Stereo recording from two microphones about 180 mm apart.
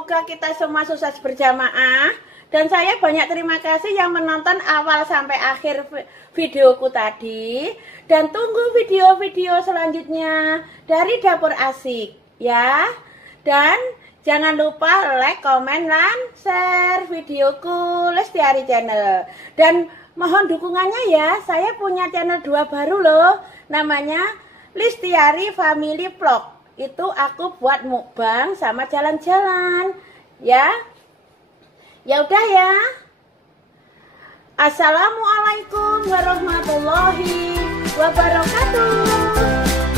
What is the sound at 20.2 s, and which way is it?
Speech, 15° right (ahead or behind).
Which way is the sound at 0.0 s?
15° right (ahead or behind).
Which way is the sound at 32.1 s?
20° right (ahead or behind).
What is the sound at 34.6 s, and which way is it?
Speech, 15° right (ahead or behind).